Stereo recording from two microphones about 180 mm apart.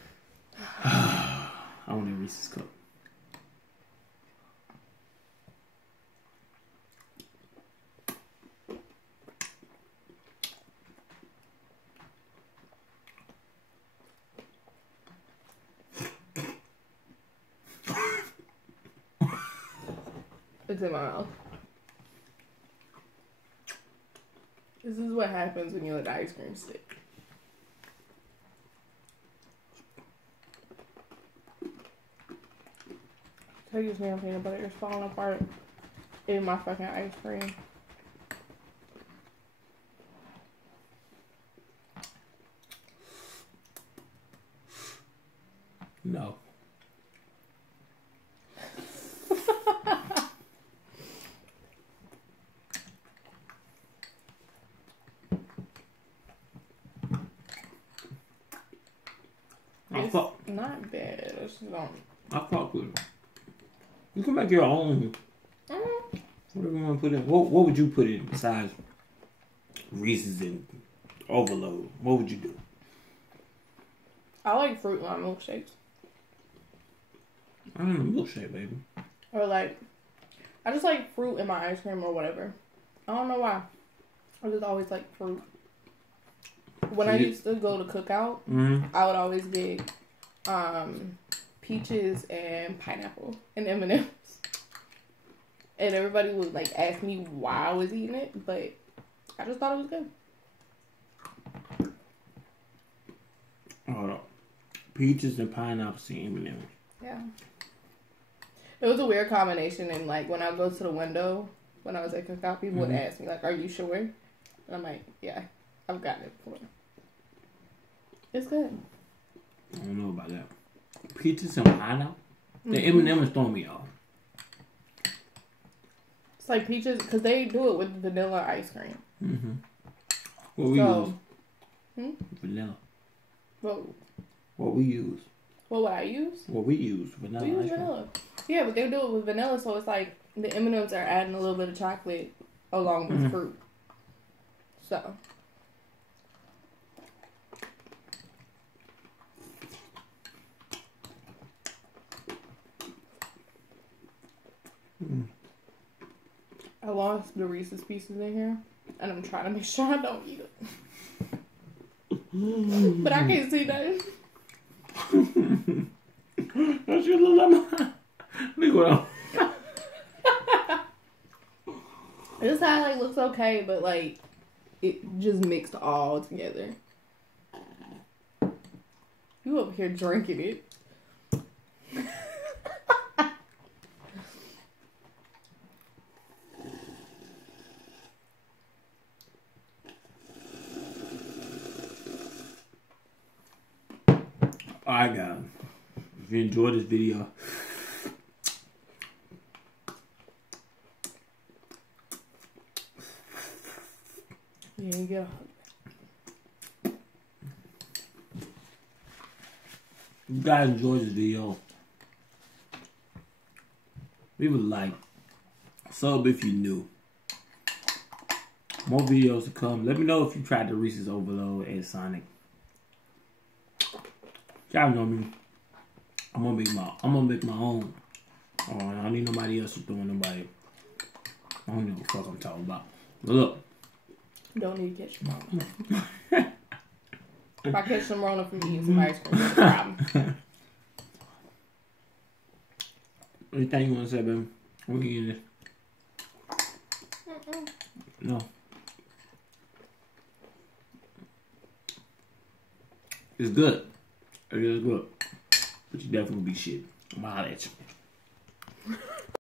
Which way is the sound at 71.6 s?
Centre (ahead or behind).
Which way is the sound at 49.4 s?
15° right (ahead or behind).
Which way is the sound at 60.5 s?
15° right (ahead or behind).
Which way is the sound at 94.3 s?
10° left (ahead or behind).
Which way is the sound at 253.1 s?
10° left (ahead or behind).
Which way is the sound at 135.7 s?
10° right (ahead or behind).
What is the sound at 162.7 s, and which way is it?
Speech, 15° right (ahead or behind).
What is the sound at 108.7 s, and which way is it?
Speech, 15° right (ahead or behind).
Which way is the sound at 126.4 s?
15° right (ahead or behind).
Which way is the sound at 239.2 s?
10° left (ahead or behind).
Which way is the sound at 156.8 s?
15° right (ahead or behind).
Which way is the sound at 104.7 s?
10° left (ahead or behind).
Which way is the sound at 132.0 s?
15° right (ahead or behind).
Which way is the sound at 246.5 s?
10° left (ahead or behind).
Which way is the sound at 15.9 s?
10° left (ahead or behind).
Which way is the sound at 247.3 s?
10° right (ahead or behind).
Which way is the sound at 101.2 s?
15° left (ahead or behind).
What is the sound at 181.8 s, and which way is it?
Laughter, 10° right (ahead or behind).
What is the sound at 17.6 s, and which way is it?
Throat clearing, 10° left (ahead or behind).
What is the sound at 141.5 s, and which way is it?
A woman's voice, 15° right (ahead or behind).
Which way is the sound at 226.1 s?
10° left (ahead or behind).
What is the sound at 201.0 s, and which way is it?
Tick-tock, 10° left (ahead or behind).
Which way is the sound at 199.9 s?
10° left (ahead or behind).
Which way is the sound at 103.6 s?
10° left (ahead or behind).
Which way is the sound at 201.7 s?
10° left (ahead or behind).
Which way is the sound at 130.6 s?
10° left (ahead or behind).